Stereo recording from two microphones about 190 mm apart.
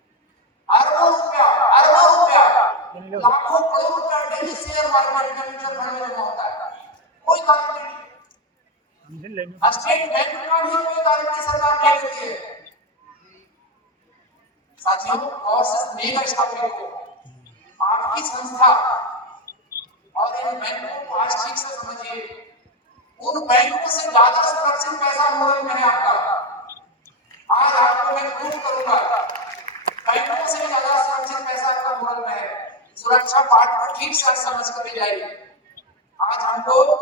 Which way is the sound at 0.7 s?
30° left (ahead or behind).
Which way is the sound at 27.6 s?
25° left (ahead or behind).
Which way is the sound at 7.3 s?
25° left (ahead or behind).